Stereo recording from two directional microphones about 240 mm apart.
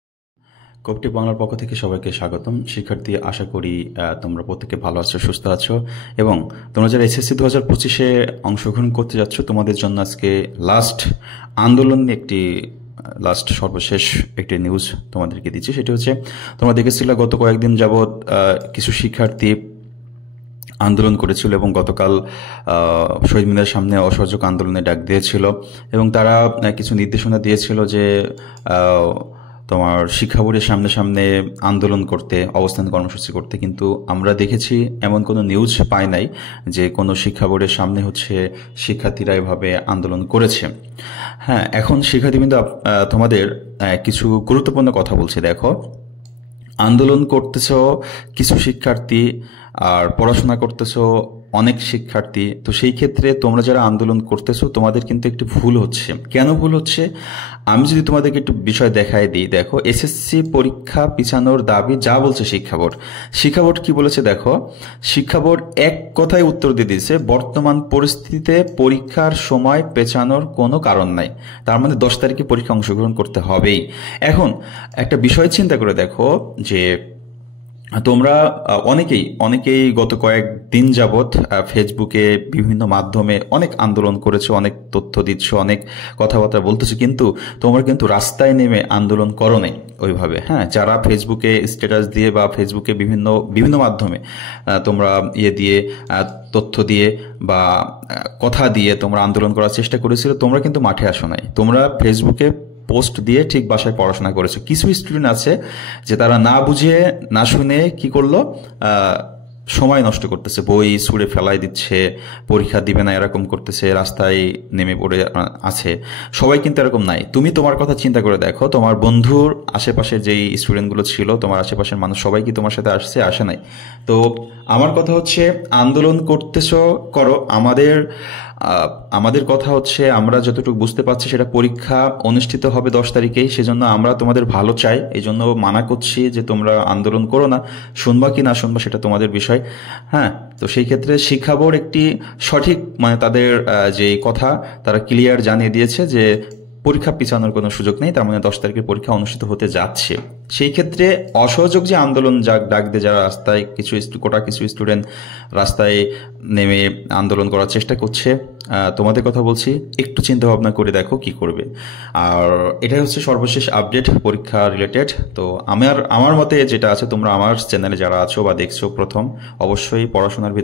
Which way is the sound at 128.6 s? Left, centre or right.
Left.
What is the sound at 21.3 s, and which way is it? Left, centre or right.
Speech, left.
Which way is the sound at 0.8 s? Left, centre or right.
Left.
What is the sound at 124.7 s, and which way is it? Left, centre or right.
Speech, left.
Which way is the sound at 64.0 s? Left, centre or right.
Left.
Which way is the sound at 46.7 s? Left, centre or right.
Left.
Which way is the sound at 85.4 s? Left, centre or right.
Left.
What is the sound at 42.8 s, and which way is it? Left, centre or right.
Speech, left.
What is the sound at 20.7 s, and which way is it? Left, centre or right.
Speech, left.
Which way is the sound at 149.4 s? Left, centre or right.
Left.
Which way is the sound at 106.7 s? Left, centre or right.
Left.